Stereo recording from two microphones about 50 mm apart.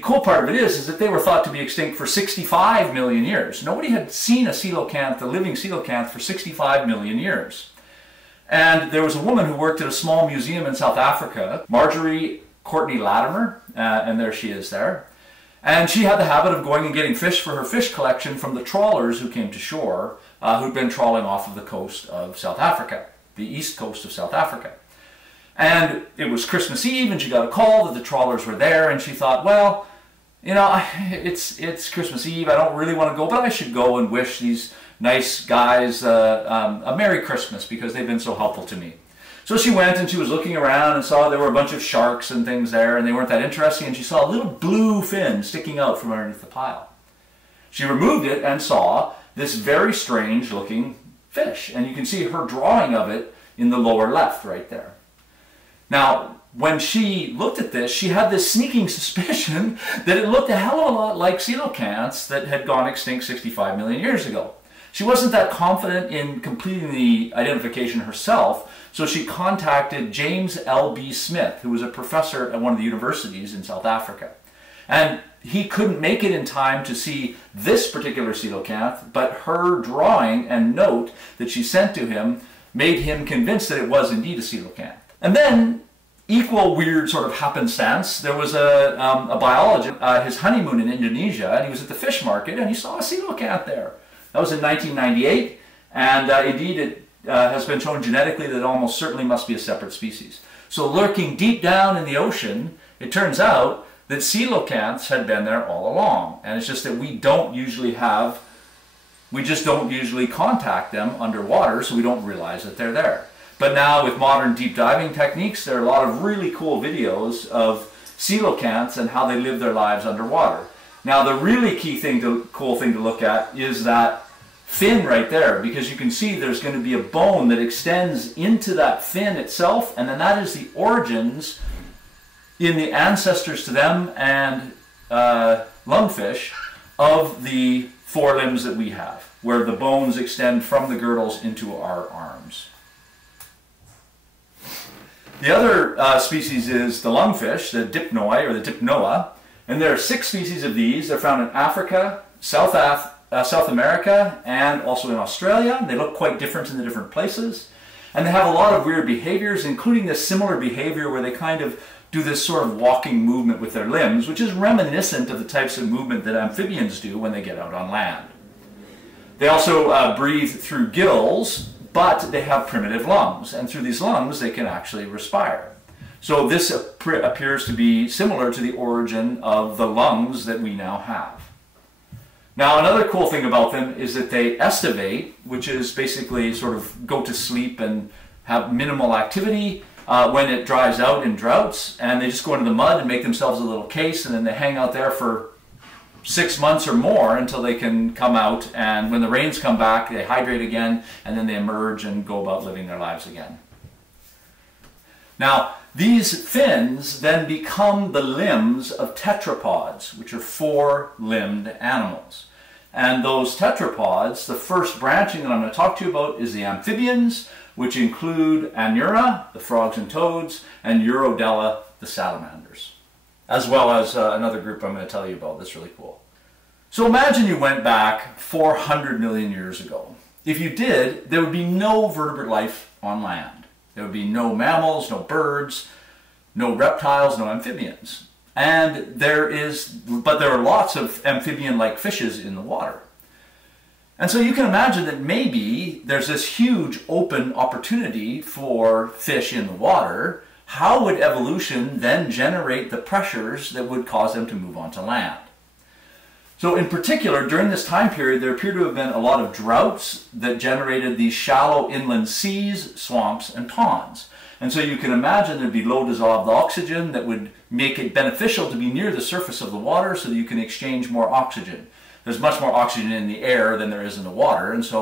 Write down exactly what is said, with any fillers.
The cool part of it is, is that they were thought to be extinct for sixty-five million years. Nobody had seen a coelacanth, a living coelacanth, for sixty-five million years. And there was a woman who worked at a small museum in South Africa, Marjorie Courtney Latimer, uh, and there she is there. And she had the habit of going and getting fish for her fish collection from the trawlers who came to shore, uh, who'd been trawling off of the coast of South Africa, the east coast of South Africa. And it was Christmas Eve, and she got a call that the trawlers were there, and she thought, well, you know, it's, it's Christmas Eve, I don't really want to go, but I should go and wish these nice guys uh, um, a Merry Christmas because they've been so helpful to me. So she went and she was looking around and saw there were a bunch of sharks and things there, and they weren't that interesting, and she saw a little blue fin sticking out from underneath the pile. She removed it and saw this very strange looking fish, and you can see her drawing of it in the lower left right there. Now, when she looked at this, she had this sneaking suspicion that it looked a hell of a lot like coelacanths that had gone extinct sixty-five million years ago. She wasn't that confident in completing the identification herself, so she contacted James L B Smith, who was a professor at one of the universities in South Africa. And he couldn't make it in time to see this particular coelacanth, but her drawing and note that she sent to him made him convinced that it was indeed a coelacanth. And then, equal weird sort of happenstance, there was a, um, a biologist, uh, his honeymoon in Indonesia, and he was at the fish market, and he saw a coelacanth there. That was in nineteen ninety-eight, and uh, indeed it uh, has been shown genetically that it almost certainly must be a separate species. So lurking deep down in the ocean, it turns out that coelacanths had been there all along, and it's just that we don't usually have, we just don't usually contact them underwater, so we don't realize that they're there. But now with modern deep diving techniques, there are a lot of really cool videos of coelacanths and how they live their lives underwater. Now the really key thing, to, cool thing to look at is that fin right there, because you can see there's going to be a bone that extends into that fin itself, and then that is the origins in the ancestors to them and uh, lungfish of the forelimbs that we have, where the bones extend from the girdles into our arms. The other uh, species is the lungfish, the dipnoi or the dipnoa, and there are six species of these. They're found in Africa, South, Af uh, South America, and also in Australia. They look quite different in the different places, and they have a lot of weird behaviors, including this similar behavior where they kind of do this sort of walking movement with their limbs, which is reminiscent of the types of movement that amphibians do when they get out on land. They also uh, breathe through gills, but they have primitive lungs, and through these lungs they can actually respire. So this ap appears to be similar to the origin of the lungs that we now have. Now another cool thing about them is that they estivate, which is basically sort of go to sleep and have minimal activity uh, when it dries out in droughts, and they just go into the mud and make themselves a little case, and then they hang out there for six months or more until they can come out, and when the rains come back they hydrate again, and then they emerge and go about living their lives again. Now these fins then become the limbs of tetrapods, which are four-limbed animals. And those tetrapods, the first branching that I'm going to talk to you about is the amphibians, which include Anura, the frogs and toads, and Urodela, the salamanders, as well as uh, another group I'm going to tell you about that's really cool. So imagine you went back four hundred million years ago. If you did, there would be no vertebrate life on land. There would be no mammals, no birds, no reptiles, no amphibians. And there is, but there are lots of amphibian-like fishes in the water. And so you can imagine that maybe there's this huge open opportunity for fish in the water. How would evolution then generate the pressures that would cause them to move onto land? So in particular, during this time period, there appear to have been a lot of droughts that generated these shallow inland seas, swamps, and ponds. And so you can imagine there'd be low dissolved oxygen that would make it beneficial to be near the surface of the water so that you can exchange more oxygen. There's much more oxygen in the air than there is in the water, and so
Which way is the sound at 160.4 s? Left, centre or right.
Centre.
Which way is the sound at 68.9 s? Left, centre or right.
Centre.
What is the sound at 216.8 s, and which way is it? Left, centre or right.
Speech, centre.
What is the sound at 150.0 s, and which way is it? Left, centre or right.
Speech, centre.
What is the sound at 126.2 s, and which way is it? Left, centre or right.
Speech, centre.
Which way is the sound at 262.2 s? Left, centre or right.
Centre.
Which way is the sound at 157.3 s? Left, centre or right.
Left.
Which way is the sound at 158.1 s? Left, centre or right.
Centre.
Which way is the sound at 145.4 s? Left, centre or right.
Centre.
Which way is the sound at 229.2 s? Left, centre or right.
Centre.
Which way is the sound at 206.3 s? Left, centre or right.
Centre.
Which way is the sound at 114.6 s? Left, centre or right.
Centre.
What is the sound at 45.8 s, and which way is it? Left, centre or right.
Speech, centre.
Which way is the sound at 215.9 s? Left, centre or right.
Centre.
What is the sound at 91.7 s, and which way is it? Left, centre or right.
Speech, centre.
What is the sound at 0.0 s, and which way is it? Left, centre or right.
Speech, centre.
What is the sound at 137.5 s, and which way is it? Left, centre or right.
Speech, centre.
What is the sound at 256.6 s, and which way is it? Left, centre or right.
Speech, centre.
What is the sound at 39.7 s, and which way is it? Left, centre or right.
Speech, centre.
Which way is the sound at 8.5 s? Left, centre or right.
Centre.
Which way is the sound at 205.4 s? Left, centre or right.
Centre.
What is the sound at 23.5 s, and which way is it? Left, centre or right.
Speech, centre.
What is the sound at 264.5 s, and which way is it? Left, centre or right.
Speech, centre.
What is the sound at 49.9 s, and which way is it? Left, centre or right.
Speech, centre.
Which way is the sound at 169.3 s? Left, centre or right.
Centre.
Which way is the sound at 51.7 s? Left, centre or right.
Centre.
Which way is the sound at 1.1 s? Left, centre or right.
Centre.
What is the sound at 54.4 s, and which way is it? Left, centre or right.
Speech, centre.